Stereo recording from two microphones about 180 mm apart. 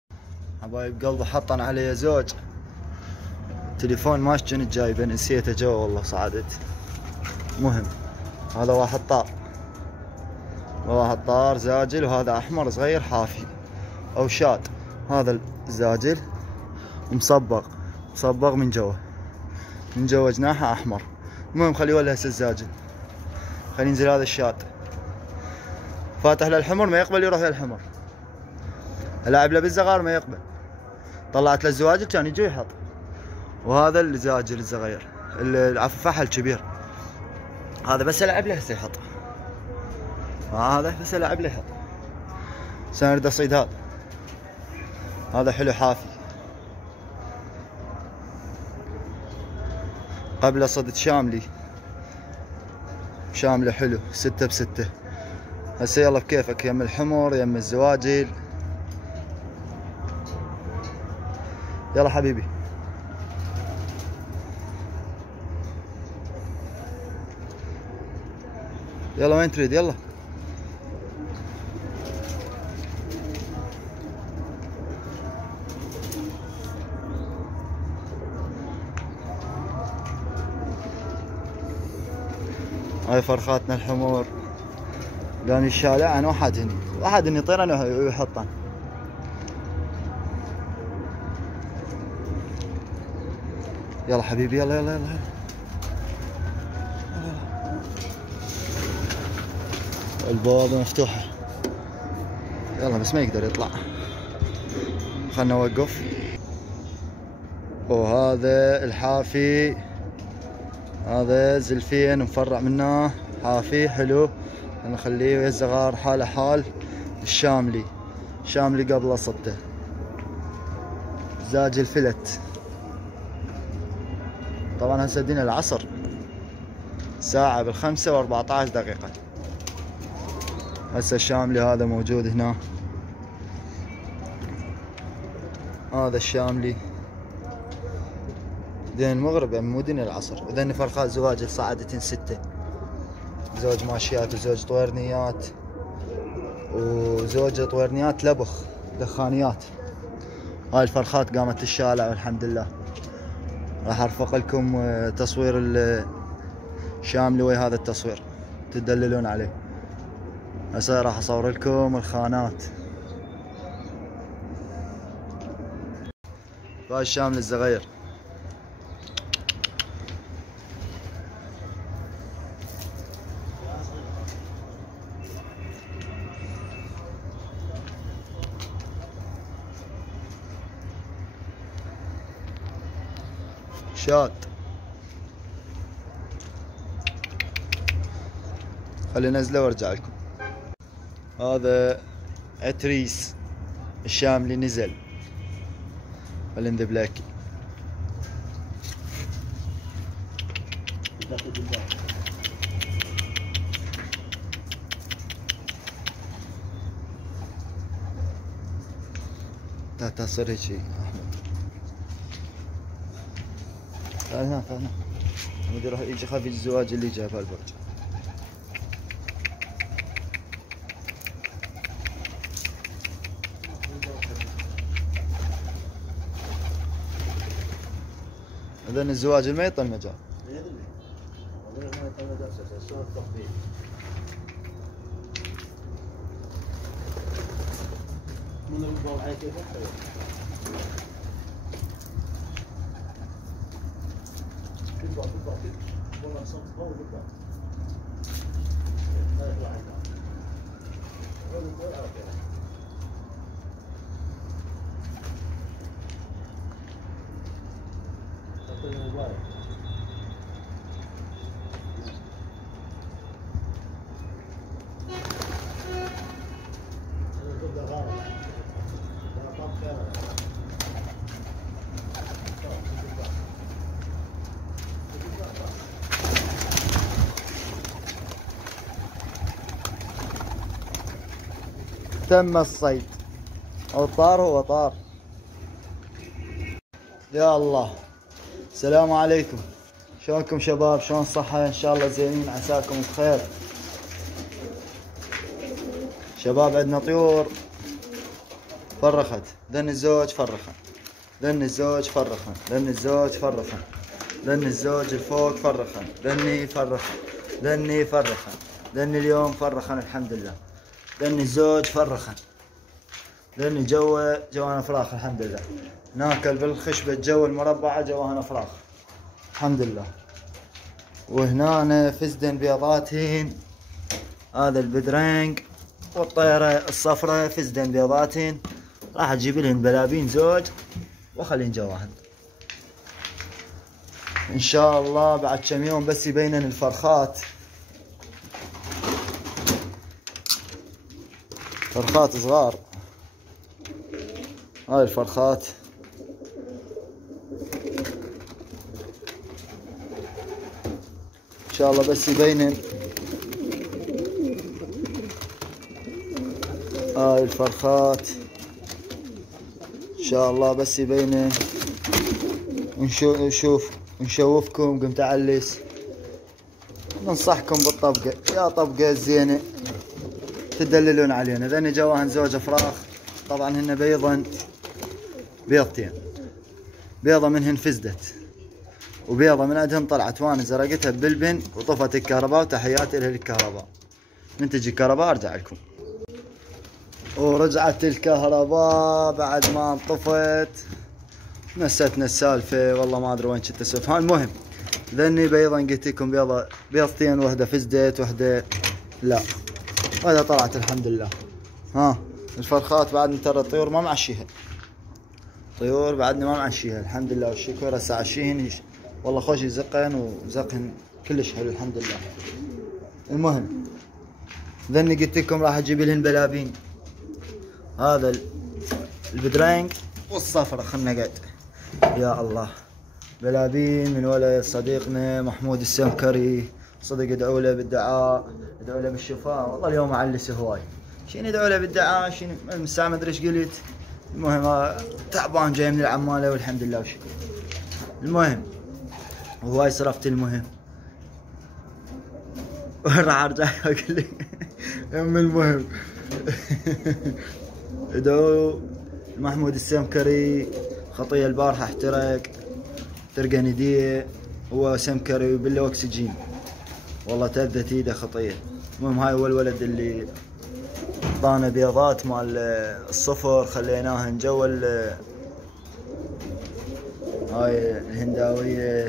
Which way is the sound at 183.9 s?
Centre (ahead or behind).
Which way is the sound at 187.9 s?
Centre (ahead or behind).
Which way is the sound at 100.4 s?
45° right (ahead or behind).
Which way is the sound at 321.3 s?
5° right (ahead or behind).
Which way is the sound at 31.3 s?
Centre (ahead or behind).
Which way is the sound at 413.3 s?
25° right (ahead or behind).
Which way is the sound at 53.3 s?
Centre (ahead or behind).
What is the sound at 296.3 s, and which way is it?
Speech, 5° right (ahead or behind).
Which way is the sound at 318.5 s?
5° left (ahead or behind).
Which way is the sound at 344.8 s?
5° right (ahead or behind).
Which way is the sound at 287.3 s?
Centre (ahead or behind).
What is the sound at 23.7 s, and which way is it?
A man's voice, 5° right (ahead or behind).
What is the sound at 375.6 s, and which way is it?
Speech, 5° left (ahead or behind).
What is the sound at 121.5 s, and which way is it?
Speech, 20° right (ahead or behind).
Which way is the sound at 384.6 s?
Centre (ahead or behind).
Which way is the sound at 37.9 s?
10° right (ahead or behind).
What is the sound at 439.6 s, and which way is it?
Speech, centre (ahead or behind).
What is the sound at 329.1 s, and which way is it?
Speech, centre (ahead or behind).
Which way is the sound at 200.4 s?
5° right (ahead or behind).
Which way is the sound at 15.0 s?
15° right (ahead or behind).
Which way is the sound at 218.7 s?
20° right (ahead or behind).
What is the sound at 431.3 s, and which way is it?
Speech, centre (ahead or behind).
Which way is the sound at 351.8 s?
5° right (ahead or behind).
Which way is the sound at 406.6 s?
20° right (ahead or behind).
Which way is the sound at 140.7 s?
Centre (ahead or behind).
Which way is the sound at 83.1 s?
Centre (ahead or behind).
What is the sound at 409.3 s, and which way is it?
Speech, 25° right (ahead or behind).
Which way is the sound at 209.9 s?
Centre (ahead or behind).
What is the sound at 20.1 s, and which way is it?
Speech, 5° left (ahead or behind).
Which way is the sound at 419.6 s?
5° right (ahead or behind).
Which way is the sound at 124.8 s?
20° right (ahead or behind).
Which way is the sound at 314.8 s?
25° right (ahead or behind).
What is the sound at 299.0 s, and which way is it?
Speech, 5° right (ahead or behind).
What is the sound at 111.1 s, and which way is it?
Speech, 5° right (ahead or behind).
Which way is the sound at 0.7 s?
5° right (ahead or behind).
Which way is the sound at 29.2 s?
Centre (ahead or behind).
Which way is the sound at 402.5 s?
10° right (ahead or behind).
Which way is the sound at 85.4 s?
10° right (ahead or behind).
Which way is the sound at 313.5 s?
5° right (ahead or behind).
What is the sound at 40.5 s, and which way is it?
A man's voice, 15° right (ahead or behind).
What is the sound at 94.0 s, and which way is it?
Speech, 10° right (ahead or behind).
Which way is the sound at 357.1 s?
10° right (ahead or behind).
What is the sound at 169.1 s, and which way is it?
Rodents, 5° right (ahead or behind).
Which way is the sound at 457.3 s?
5° right (ahead or behind).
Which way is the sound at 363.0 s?
Centre (ahead or behind).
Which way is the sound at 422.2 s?
15° right (ahead or behind).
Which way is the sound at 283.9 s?
10° left (ahead or behind).